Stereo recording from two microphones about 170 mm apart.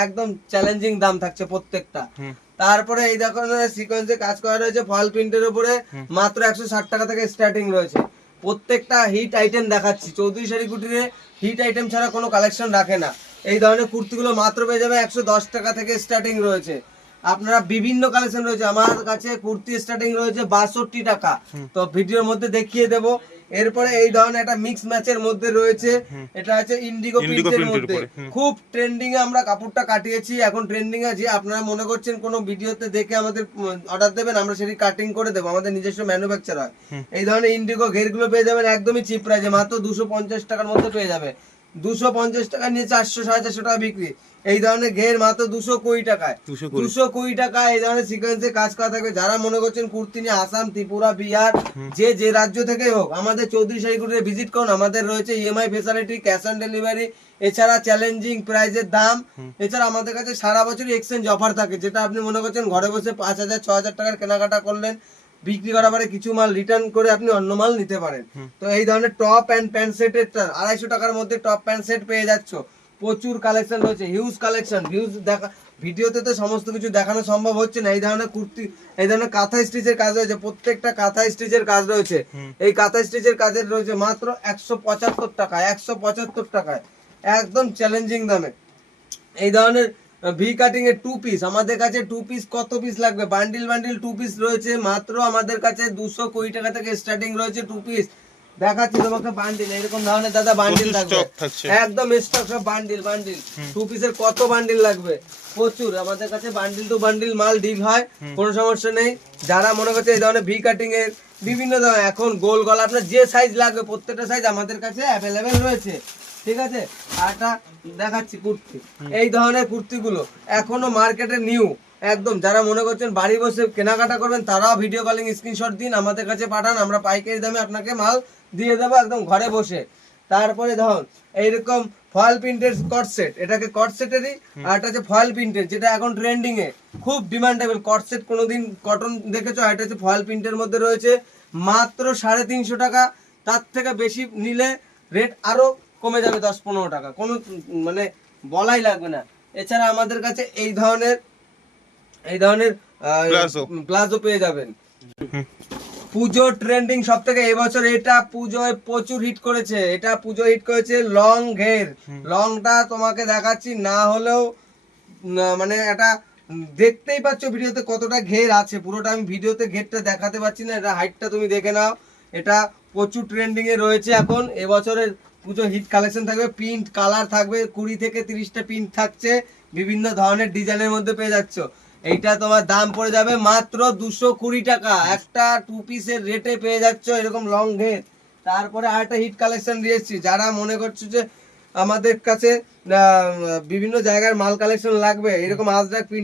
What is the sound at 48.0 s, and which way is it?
Speech, 15° right (ahead or behind).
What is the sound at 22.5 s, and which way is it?
A man's voice, 10° right (ahead or behind).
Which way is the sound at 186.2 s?
30° right (ahead or behind).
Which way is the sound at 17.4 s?
5° right (ahead or behind).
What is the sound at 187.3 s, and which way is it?
Speech, 5° left (ahead or behind).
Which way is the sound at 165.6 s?
Centre (ahead or behind).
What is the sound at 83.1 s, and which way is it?
A man's voice, centre (ahead or behind).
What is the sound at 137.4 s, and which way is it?
A man's voice, 5° right (ahead or behind).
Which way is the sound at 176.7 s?
5° right (ahead or behind).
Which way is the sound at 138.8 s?
10° left (ahead or behind).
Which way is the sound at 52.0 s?
10° left (ahead or behind).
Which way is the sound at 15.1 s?
25° right (ahead or behind).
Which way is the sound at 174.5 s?
10° right (ahead or behind).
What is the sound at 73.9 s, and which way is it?
A man's voice, 10° right (ahead or behind).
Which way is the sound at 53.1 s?
40° right (ahead or behind).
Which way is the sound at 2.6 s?
5° right (ahead or behind).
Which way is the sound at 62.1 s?
5° left (ahead or behind).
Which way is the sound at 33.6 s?
Centre (ahead or behind).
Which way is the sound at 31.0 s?
20° right (ahead or behind).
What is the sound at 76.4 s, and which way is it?
A man's voice, centre (ahead or behind).